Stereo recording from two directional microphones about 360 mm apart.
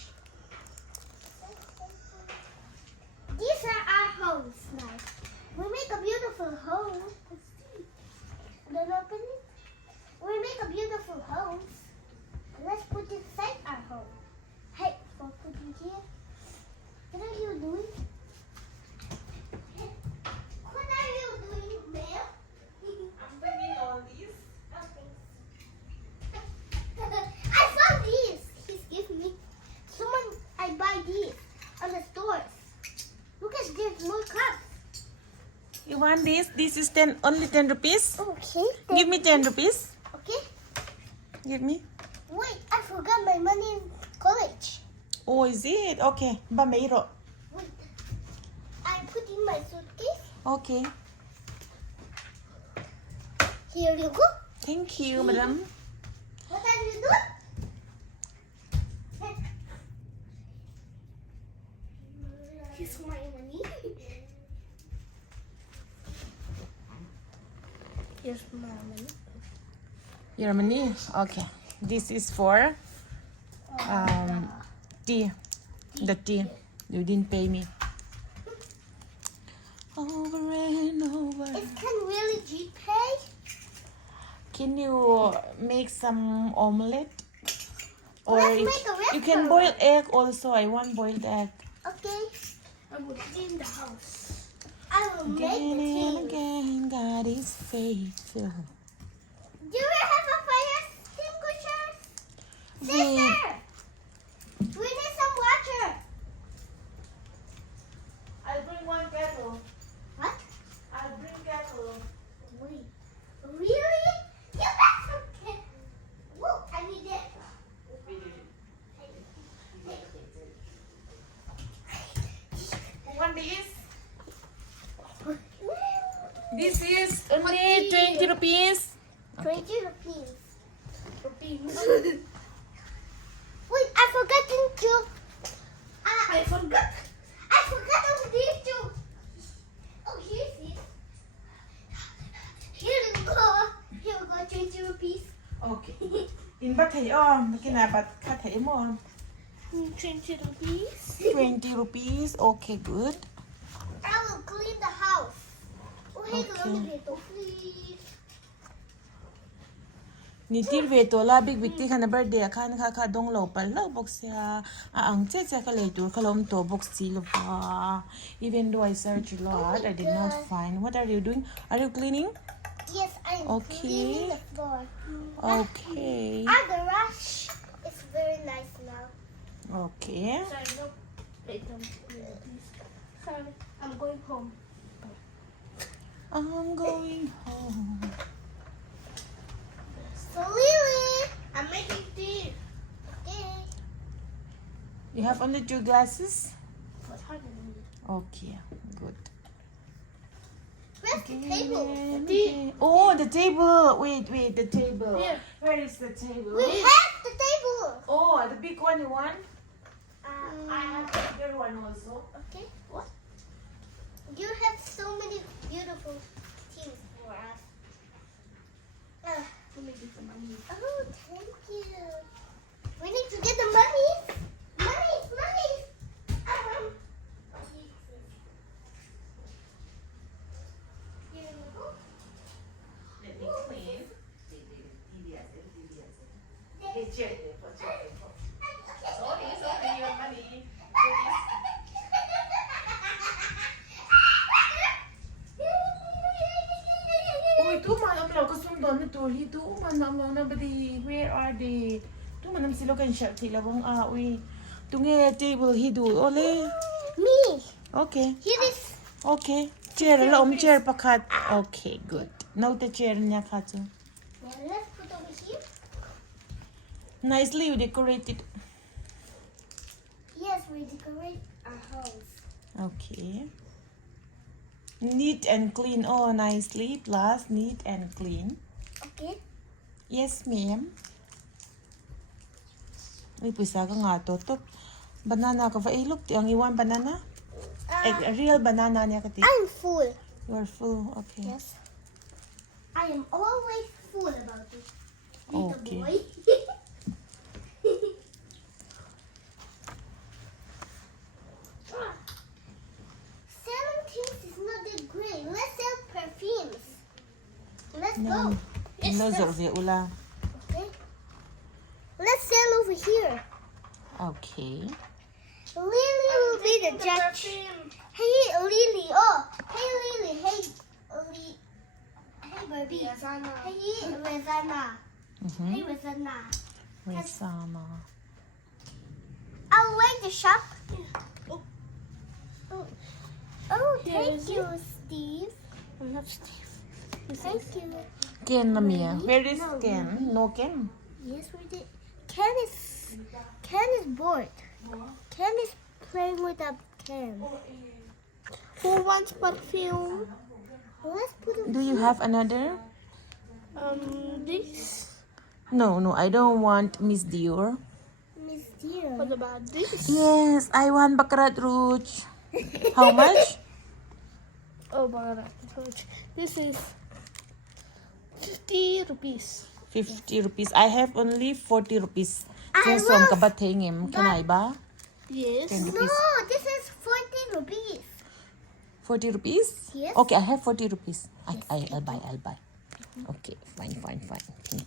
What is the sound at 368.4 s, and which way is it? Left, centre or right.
A child's voice, centre.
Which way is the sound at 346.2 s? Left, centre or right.
Centre.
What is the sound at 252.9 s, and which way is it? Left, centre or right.
A child's voice, right.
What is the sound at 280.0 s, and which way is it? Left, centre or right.
Speech, centre.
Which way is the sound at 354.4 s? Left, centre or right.
Centre.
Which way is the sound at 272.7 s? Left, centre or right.
Centre.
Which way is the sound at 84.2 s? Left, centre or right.
Centre.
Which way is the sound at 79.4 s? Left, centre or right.
Centre.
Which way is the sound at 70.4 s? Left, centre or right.
Centre.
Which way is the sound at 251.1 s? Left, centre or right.
Right.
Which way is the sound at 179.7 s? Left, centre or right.
Right.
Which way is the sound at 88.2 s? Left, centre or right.
Centre.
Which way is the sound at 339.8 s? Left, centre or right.
Right.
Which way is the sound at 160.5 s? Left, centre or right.
Centre.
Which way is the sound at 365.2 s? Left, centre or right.
Centre.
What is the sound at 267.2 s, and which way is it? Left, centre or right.
Speech, centre.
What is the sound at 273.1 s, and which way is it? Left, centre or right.
Speech, right.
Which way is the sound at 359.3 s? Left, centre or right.
Centre.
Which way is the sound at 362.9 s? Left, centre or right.
Centre.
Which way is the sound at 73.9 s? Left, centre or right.
Centre.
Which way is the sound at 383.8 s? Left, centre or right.
Centre.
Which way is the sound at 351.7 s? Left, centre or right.
Centre.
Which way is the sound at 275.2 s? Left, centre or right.
Right.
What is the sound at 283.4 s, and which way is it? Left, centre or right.
Speech, centre.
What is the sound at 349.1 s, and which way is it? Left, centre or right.
A woman's voice, centre.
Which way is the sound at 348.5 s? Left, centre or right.
Centre.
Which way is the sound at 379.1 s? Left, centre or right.
Centre.